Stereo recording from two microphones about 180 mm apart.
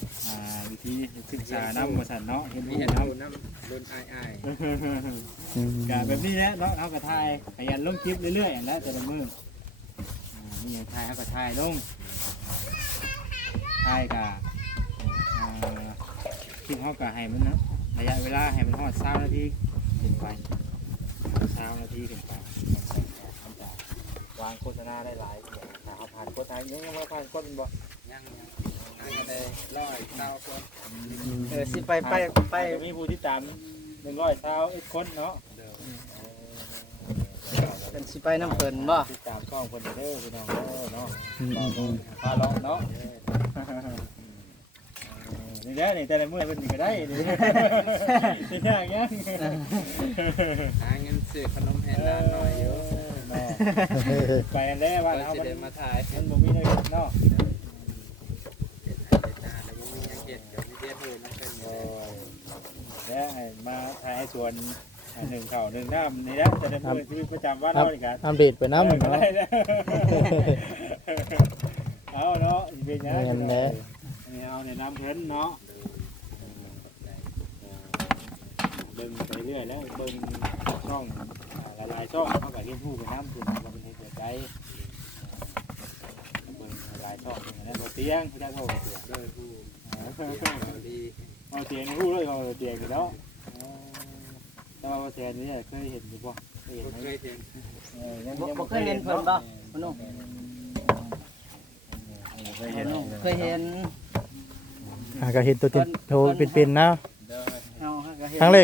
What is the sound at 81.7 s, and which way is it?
Speech, 35° left (ahead or behind).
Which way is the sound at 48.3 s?
30° left (ahead or behind).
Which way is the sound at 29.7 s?
45° left (ahead or behind).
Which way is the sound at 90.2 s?
35° left (ahead or behind).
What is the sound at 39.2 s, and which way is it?
A child's voice, 35° left (ahead or behind).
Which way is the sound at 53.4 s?
5° left (ahead or behind).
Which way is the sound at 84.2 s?
40° left (ahead or behind).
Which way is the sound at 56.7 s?
20° left (ahead or behind).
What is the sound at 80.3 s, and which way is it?
Bird, 5° left (ahead or behind).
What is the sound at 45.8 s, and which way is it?
Speech, 30° left (ahead or behind).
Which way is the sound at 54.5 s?
40° left (ahead or behind).